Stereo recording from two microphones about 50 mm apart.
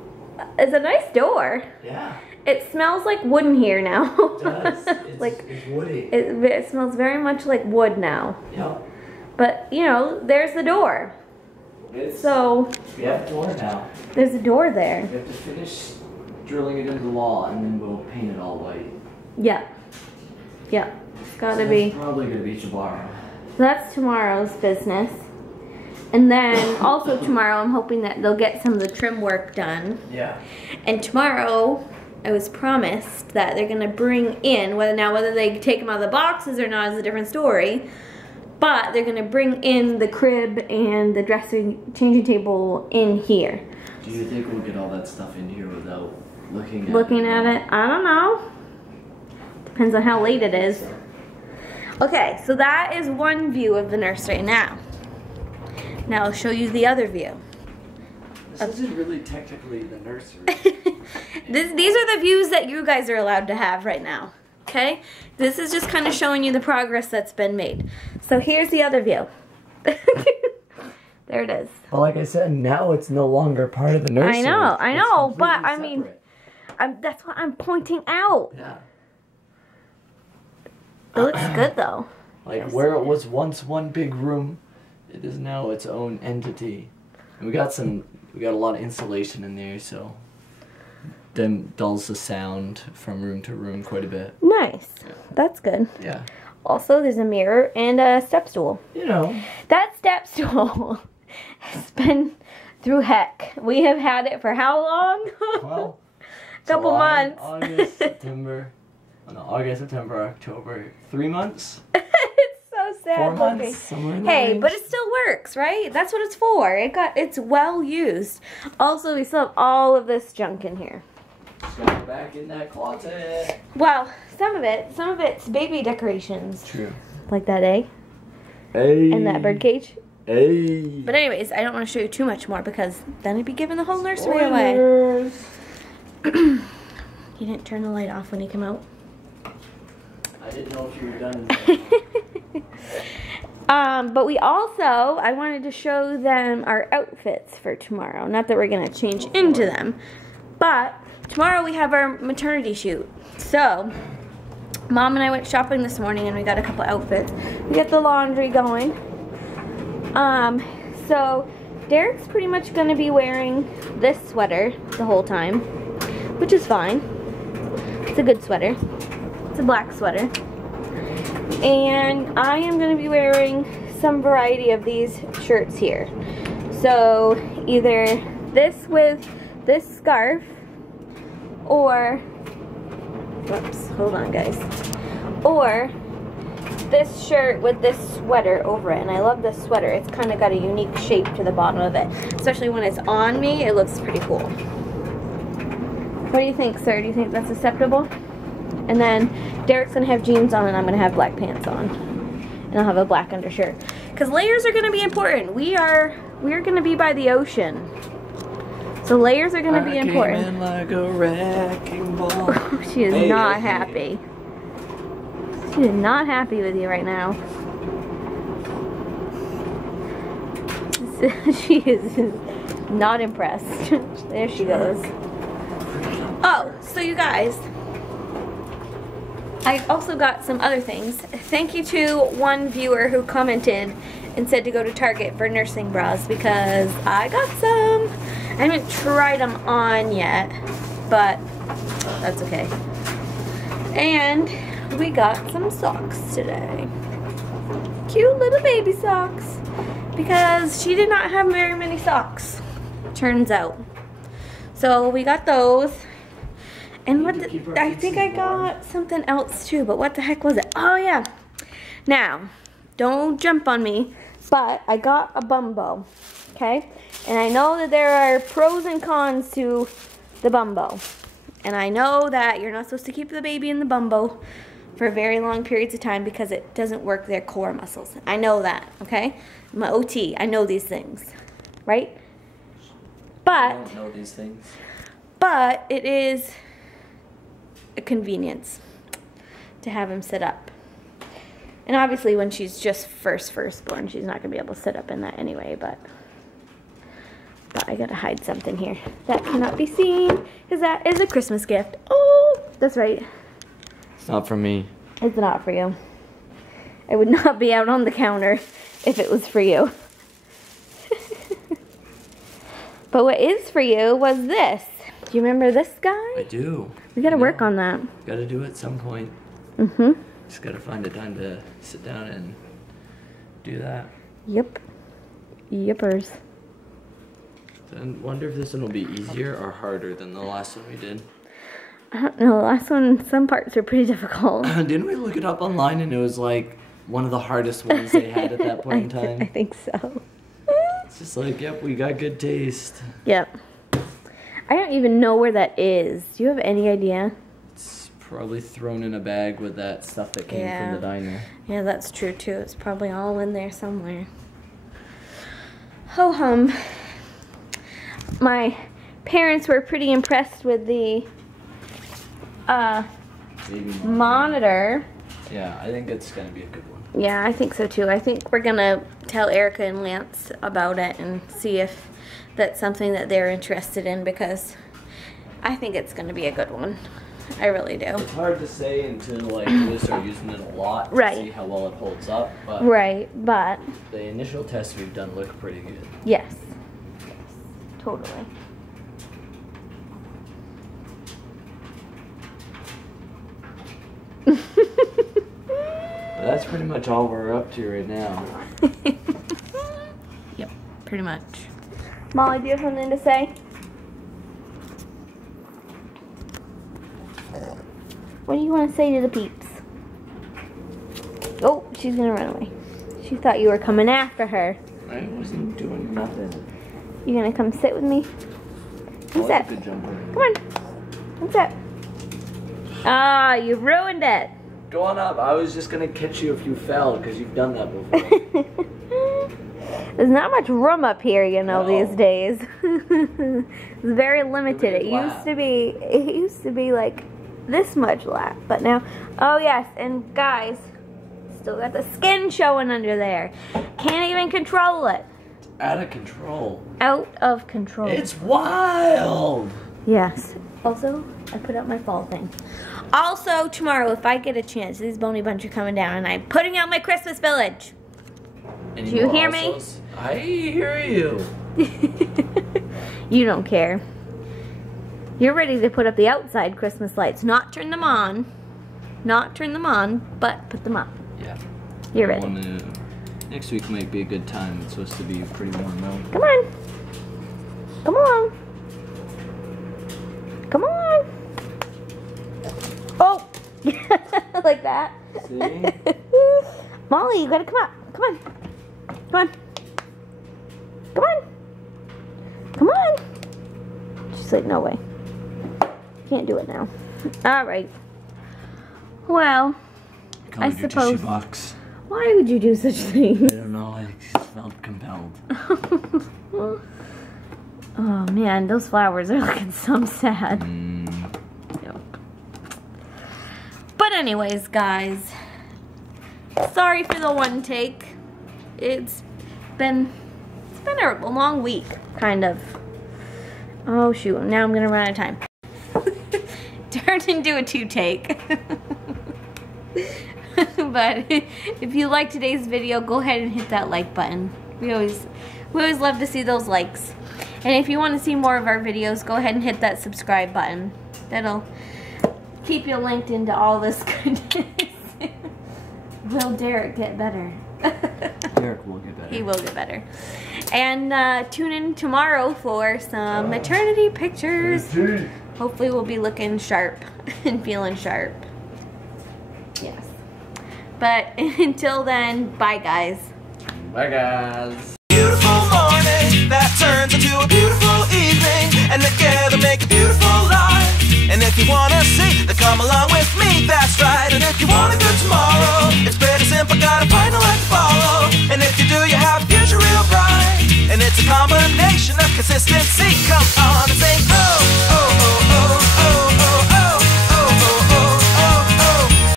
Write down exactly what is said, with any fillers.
It's a nice door. Yeah. It smells like wood in here now. It does. It's, like, it's woody. It, it smells very much like wood now. Yep. But, you know, there's the door. It's, so... We have a door now. There's a door there. We have to finish drilling it into the wall, and then we'll paint it all white. Yeah. Yeah. It's gotta so be... probably gonna be tomorrow. That's tomorrow's business. And then also tomorrow I'm hoping that they'll get some of the trim work done. Yeah. And tomorrow I was promised that they're gonna bring in, whether now whether they take them out of the boxes or not is a different story, but they're gonna bring in the crib and the dressing changing table in here. Do you think we'll get all that stuff in here without looking at looking it? Looking at it? I don't know. Depends on how late it is. Okay, so that is one view of the nursery. Now, now I'll show you the other view. This okay. isn't really technically the nursery. this, these are the views that you guys are allowed to have right now. Okay? This is just kind of showing you the progress that's been made. So here's the other view. There it is. Well, like I said, now it's no longer part of the nursery. I know, I know, but separate. I mean, I'm, that's what I'm pointing out. Yeah. It looks good though. Like There's where it was once one big room, it is now its own entity. And we got some, we got a lot of insulation in there, so then dulls the sound from room to room quite a bit. Nice. Yeah. That's good. Yeah. Also, there's a mirror and a step stool. You know. That step stool has been through heck. We have had it for how long? Well, a couple July, months. August, September. No, August, September, October, three months? It's so sad. Four months, somewhere in Hey, but it still works, right? That's what it's for. It got, it's well used. Also, we still have all of this junk in here. Just gotta go back in that closet. Well, some of it, some of it's baby decorations. True. Like that egg. Hey. And that birdcage. Hey. But anyways, I don't want to show you too much more because then I'd be giving the whole nursery Spoilers. away. You didn't turn the light off when you came out? I didn't know if you were done. um, but we also, I wanted to show them our outfits for tomorrow. Not that we're going to change oh, into them. But tomorrow we have our maternity shoot. So, Mom and I went shopping this morning and we got a couple outfits. We got the laundry going. Um, so Derek's pretty much going to be wearing this sweater the whole time, which is fine. It's a good sweater. It's a black sweater. And I am going to be wearing some variety of these shirts here. So either this with this scarf, or, whoops, hold on guys, or this shirt with this sweater over it. And I love this sweater. It's kind of got a unique shape to the bottom of it. Especially when it's on me, it looks pretty cool. What do you think, sir? Do you think that's acceptable? And then Derek's going to have jeans on and I'm going to have black pants on. And I'll have a black undershirt. Because layers are going to be important. We are, we're going to be by the ocean. So layers are going to be important. I came in like a wrecking ball. She is hey, not happy. She is not happy with you right now. She is not impressed. There she goes. Oh, so you guys, I also got some other things. Thank you to one viewer who commented and said to go to Target for nursing bras because I got some. I haven't tried them on yet, but that's okay. And we got some socks today. Cute little baby socks. Because she did not have very many socks, turns out. So we got those. And what the, I think I got something else too, but what the heck was it? Oh yeah. Now, don't jump on me, but I got a Bumbo, okay? And I know that there are pros and cons to the Bumbo. And I know that you're not supposed to keep the baby in the Bumbo for very long periods of time because it doesn't work their core muscles. I know that, okay? I'm an O T. I know these things, right? But I don't know these things. But it is a convenience to have him sit up. And obviously when she's just first firstborn, she's not gonna be able to sit up in that anyway, but but I gotta hide something here that cannot be seen because that is a Christmas gift. Oh, that's right. It's not for me. It's not for you. It would not be out on the counter if it was for you. But what is for you was this. Do you remember this guy? I do. We gotta work on that. Gotta do it at some point. Mm-hmm. Just gotta find a time to sit down and do that. Yep. Yippers. I wonder if this one will be easier or harder than the last one we did. I don't know. The last one, some parts are pretty difficult. Didn't we look it up online and it was like one of the hardest ones they had at that point in time? I think so. It's just like, yep, we got good taste. Yep. I don't even know where that is. Do you have any idea? It's probably thrown in a bag with that stuff that came yeah. from the diner. Yeah, that's true too. It's probably all in there somewhere. Ho hum. My parents were pretty impressed with the uh, monitor. Yeah, I think it's going to be a good one. Yeah, I think so too. I think we're going to tell Erica and Lance about it and see if that's something that they're interested in, because I think it's going to be a good one. I really do. It's hard to say until like we start using it a lot to right. see how well it holds up. But right, but the initial tests we've done look pretty good. Yes. Yes, totally. That's pretty much all we're up to right now. Yep, pretty much. Molly, do you have something to say? What do you want to say to the peeps? Oh, she's gonna run away. She thought you were coming after her. I wasn't doing nothing. You gonna come sit with me? Come sit. Come on. Come sit. Ah, you ruined it. Go on up. I was just gonna catch you if you fell, because you've done that before. There's not much room up here, you know, no. these days. It's very limited. It lap. used to be. It used to be like this much lap, but now. Oh yes, and guys, still got the skin showing under there. Can't even control it. It's out of control. Out of control. It's wild. Yes. Also, I put out my fall thing. Also, tomorrow, if I get a chance, these Boney Bunch are coming down, and I'm putting out my Christmas village. Any Do you hear alsos? me? I hear you. You don't care. You're ready to put up the outside Christmas lights. Not turn them on. Not turn them on, but put them up. Yeah. You're ready. To, next week might be a good time. It's supposed to be pretty warm out. Come on. Come on. Come on. Oh! Like that. See? Molly, you gotta come up. Come on. Come on. Come on. Come on. She's like, no way. Can't do it now. Alright. Well, I suppose. Box. Why would you do such things? I don't know. I felt compelled. Oh man, those flowers are looking so sad. Mm. Yep. But anyways, guys, sorry for the one take. It's been it's been a long week, kind of. Oh shoot! Now I'm gonna run out of time. Turned into a two take. But if you like today's video, go ahead and hit that like button. We always we always love to see those likes. And if you want to see more of our videos, go ahead and hit that subscribe button. That'll keep you linked into all this goodness. Will Derek get better? Derek will get better. He will get better. And uh, tune in tomorrow for some maternity pictures. Hopefully we'll be looking sharp and feeling sharp. Yes. But until then, bye guys. Bye guys. Beautiful morning that turns into a beautiful evening, and together make a beautiful life. And if you wanna see, then come along with me, that's right. And if you want a good tomorrow, it's pretty simple, gotta find a life to follow. And if you do, you have a future real bright. And it's a combination of consistency. Come on and say, oh, oh, oh, oh, oh, oh, oh.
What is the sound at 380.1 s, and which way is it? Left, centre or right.
Speech, centre.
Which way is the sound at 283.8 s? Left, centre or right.
Centre.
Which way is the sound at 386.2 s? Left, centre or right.
Centre.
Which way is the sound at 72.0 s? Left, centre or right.
Right.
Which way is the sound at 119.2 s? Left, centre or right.
Left.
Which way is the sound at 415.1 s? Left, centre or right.
Centre.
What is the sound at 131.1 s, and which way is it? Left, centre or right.
A woman's voice, centre.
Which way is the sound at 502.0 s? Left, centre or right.
Centre.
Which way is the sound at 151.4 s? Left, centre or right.
Centre.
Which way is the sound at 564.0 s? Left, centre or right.
Centre.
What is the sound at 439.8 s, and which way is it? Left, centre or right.
A woman's voice, left.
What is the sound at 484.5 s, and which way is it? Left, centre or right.
A woman's voice, left.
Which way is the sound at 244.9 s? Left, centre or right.
Centre.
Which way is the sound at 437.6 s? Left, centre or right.
Left.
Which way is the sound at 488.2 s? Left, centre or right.
Left.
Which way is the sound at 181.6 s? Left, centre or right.
Left.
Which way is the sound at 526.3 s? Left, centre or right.
Centre.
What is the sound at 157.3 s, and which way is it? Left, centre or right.
A woman's voice, left.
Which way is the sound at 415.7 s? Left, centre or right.
Left.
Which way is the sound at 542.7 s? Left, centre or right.
Right.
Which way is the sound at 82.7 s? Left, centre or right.
Left.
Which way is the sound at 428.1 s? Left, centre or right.
Centre.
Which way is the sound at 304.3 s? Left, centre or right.
Centre.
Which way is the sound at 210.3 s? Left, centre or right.
Centre.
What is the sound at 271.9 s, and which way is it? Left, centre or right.
A woman's voice, centre.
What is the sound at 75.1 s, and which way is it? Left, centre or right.
Speech, centre.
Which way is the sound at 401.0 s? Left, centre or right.
Centre.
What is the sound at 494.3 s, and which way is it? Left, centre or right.
Speech, left.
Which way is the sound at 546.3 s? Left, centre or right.
Right.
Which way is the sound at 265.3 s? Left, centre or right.
Left.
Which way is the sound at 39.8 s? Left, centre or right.
Left.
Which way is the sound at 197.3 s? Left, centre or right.
Centre.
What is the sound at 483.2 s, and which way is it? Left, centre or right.
Speech, left.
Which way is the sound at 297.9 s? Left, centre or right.
Left.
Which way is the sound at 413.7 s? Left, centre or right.
Left.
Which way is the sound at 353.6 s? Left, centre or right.
Centre.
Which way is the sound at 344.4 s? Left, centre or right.
Left.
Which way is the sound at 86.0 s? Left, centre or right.
Centre.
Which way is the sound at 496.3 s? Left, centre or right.
Left.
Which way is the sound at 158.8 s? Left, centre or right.
Left.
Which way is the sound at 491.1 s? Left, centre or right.
Left.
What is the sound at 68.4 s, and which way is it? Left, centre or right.
A woman's voice, left.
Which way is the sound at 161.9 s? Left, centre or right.
Left.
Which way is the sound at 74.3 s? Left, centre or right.
Centre.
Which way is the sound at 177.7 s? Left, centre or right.
Left.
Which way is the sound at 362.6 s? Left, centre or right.
Centre.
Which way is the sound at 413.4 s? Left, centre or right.
Left.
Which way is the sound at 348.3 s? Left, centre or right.
Centre.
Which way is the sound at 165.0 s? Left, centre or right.
Centre.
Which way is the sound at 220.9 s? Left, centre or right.
Centre.